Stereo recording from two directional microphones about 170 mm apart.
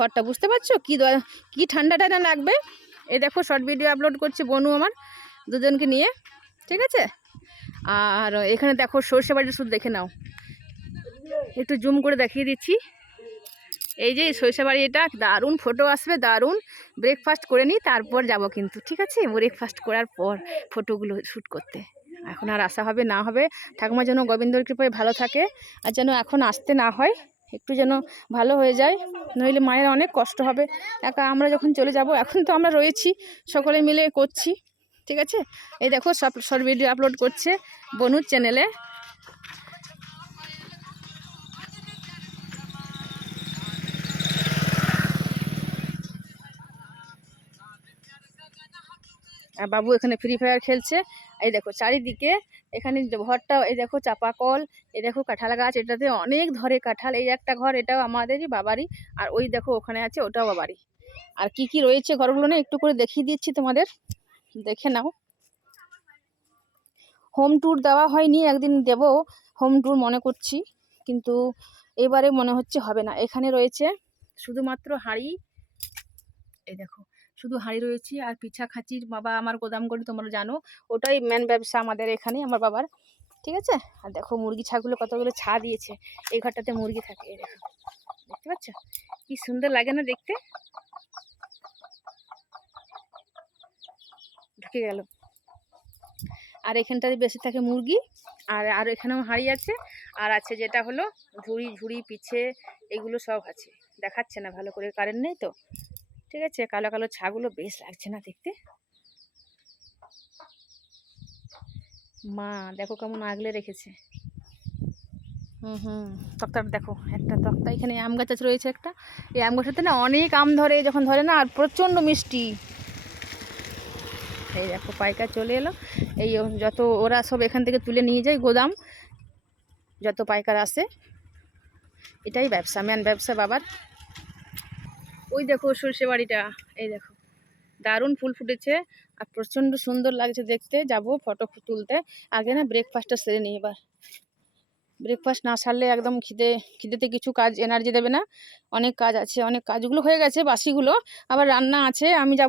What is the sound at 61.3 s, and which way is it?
Speech, 30° right (ahead or behind).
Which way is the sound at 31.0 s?
20° right (ahead or behind).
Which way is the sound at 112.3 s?
15° left (ahead or behind).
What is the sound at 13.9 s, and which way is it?
Speech, 5° right (ahead or behind).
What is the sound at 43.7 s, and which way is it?
Vehicle, 60° left (ahead or behind).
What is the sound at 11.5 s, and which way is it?
Speech, 20° right (ahead or behind).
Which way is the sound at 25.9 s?
25° right (ahead or behind).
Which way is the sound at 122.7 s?
65° left (ahead or behind).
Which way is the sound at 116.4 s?
5° right (ahead or behind).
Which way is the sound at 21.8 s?
10° right (ahead or behind).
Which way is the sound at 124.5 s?
15° right (ahead or behind).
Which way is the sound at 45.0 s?
25° right (ahead or behind).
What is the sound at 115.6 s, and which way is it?
Speech, 25° right (ahead or behind).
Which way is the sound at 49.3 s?
20° right (ahead or behind).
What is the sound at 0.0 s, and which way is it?
Speech, 25° right (ahead or behind).